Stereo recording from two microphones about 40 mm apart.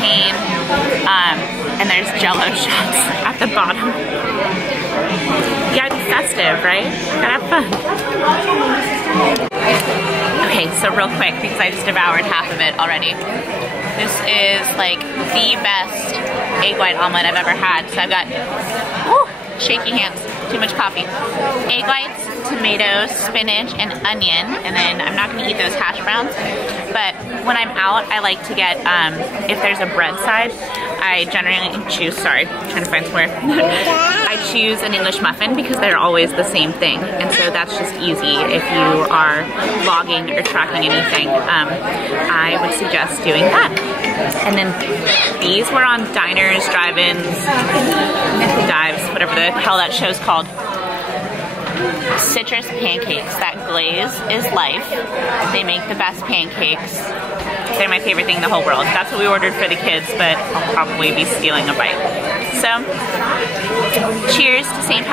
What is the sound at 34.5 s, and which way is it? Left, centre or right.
Speech, centre.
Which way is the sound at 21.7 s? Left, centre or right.
Centre.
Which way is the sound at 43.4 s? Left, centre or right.
Centre.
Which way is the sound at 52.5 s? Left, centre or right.
Left.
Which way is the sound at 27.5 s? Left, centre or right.
Centre.